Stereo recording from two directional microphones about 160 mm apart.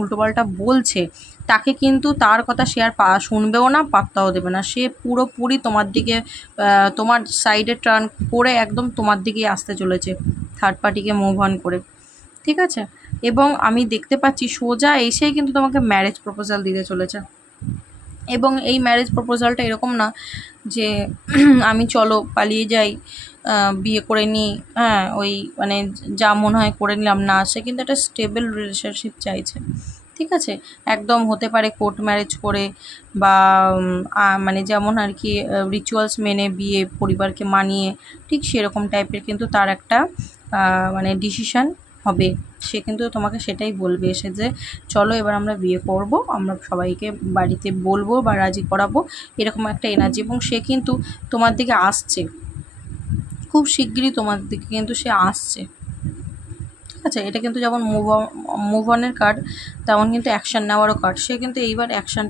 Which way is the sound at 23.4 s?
15° left (ahead or behind).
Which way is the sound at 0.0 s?
Centre (ahead or behind).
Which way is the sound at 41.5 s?
Centre (ahead or behind).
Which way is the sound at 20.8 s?
Centre (ahead or behind).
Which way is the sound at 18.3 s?
10° right (ahead or behind).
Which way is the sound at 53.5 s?
10° left (ahead or behind).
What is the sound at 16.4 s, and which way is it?
Speech, 20° right (ahead or behind).